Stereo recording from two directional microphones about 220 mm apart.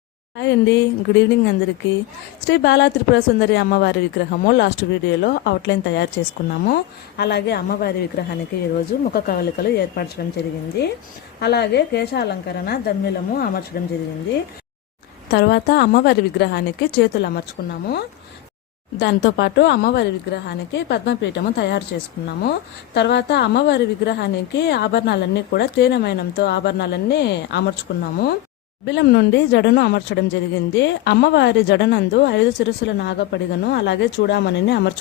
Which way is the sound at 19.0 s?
50° left (ahead or behind).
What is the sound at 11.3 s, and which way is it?
Speech, 50° left (ahead or behind).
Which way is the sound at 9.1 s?
45° left (ahead or behind).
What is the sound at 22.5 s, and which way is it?
A woman's voice, 50° left (ahead or behind).